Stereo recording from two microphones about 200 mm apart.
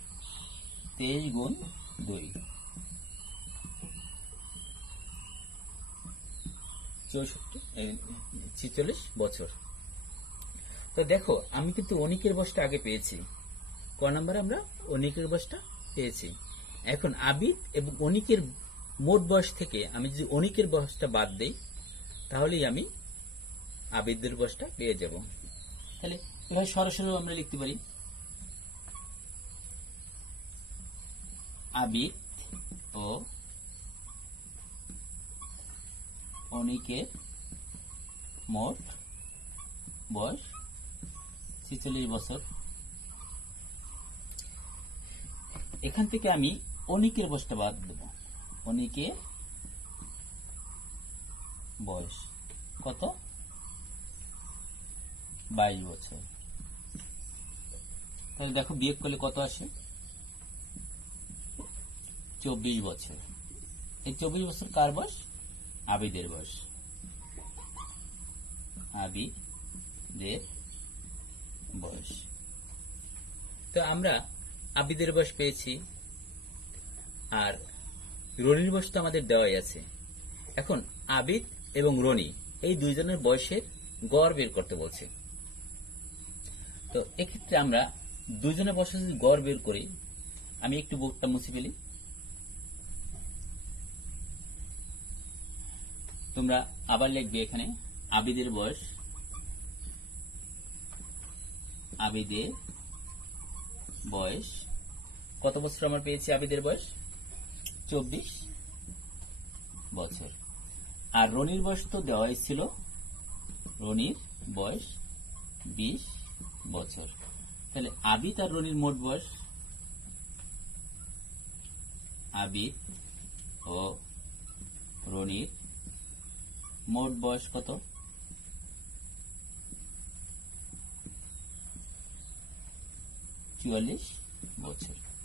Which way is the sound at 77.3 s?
60° left (ahead or behind).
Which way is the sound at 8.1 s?
55° left (ahead or behind).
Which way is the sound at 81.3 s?
60° left (ahead or behind).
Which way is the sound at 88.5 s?
50° left (ahead or behind).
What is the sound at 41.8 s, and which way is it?
Speech, 25° left (ahead or behind).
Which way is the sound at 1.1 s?
30° left (ahead or behind).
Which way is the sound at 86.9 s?
50° left (ahead or behind).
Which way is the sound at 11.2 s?
60° left (ahead or behind).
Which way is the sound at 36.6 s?
35° left (ahead or behind).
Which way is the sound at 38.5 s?
30° left (ahead or behind).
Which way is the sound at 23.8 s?
55° left (ahead or behind).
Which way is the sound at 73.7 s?
55° left (ahead or behind).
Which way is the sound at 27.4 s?
25° left (ahead or behind).